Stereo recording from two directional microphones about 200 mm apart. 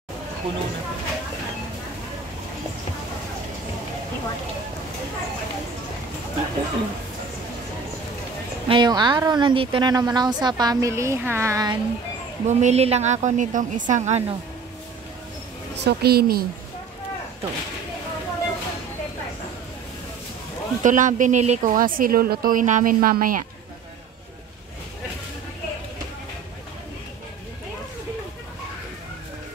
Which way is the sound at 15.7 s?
55° right (ahead or behind).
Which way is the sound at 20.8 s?
40° right (ahead or behind).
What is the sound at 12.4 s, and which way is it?
A woman's voice, 35° right (ahead or behind).